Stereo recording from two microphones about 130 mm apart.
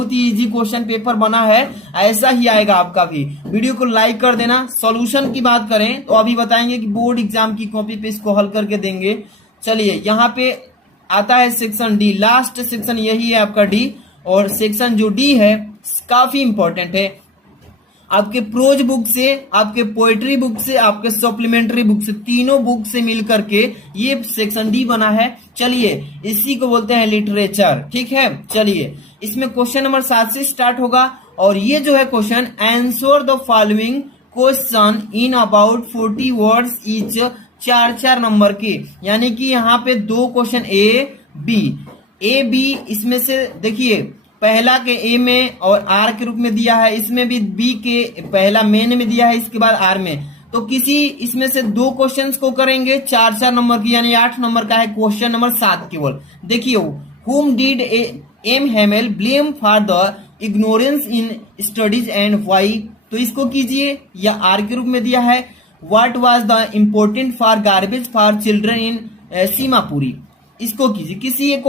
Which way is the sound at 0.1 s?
45° left (ahead or behind).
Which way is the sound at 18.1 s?
60° left (ahead or behind).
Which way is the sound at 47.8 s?
60° left (ahead or behind).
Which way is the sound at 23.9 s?
70° left (ahead or behind).